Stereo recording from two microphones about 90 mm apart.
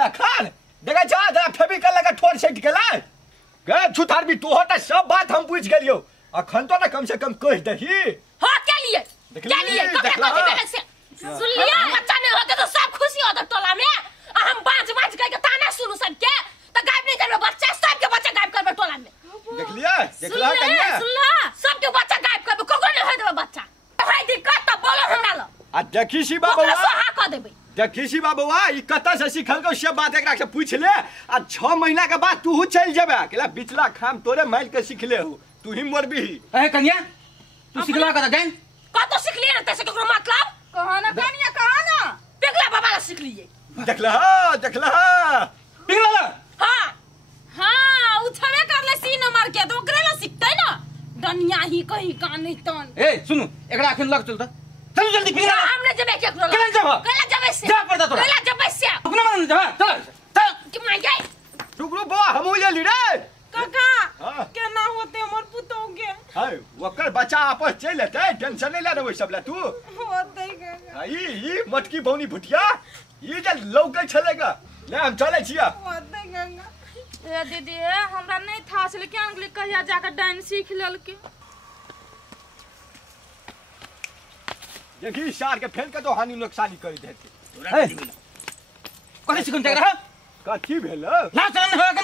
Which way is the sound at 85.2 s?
5° right (ahead or behind).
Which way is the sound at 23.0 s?
5° right (ahead or behind).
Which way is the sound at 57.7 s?
5° left (ahead or behind).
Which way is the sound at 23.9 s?
20° right (ahead or behind).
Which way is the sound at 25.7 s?
5° left (ahead or behind).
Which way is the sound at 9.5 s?
5° right (ahead or behind).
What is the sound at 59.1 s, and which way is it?
A man's voice, 10° left (ahead or behind).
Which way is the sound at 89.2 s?
10° left (ahead or behind).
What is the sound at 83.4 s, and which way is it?
Walk, 5° right (ahead or behind).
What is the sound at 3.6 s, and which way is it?
A man's voice, 5° left (ahead or behind).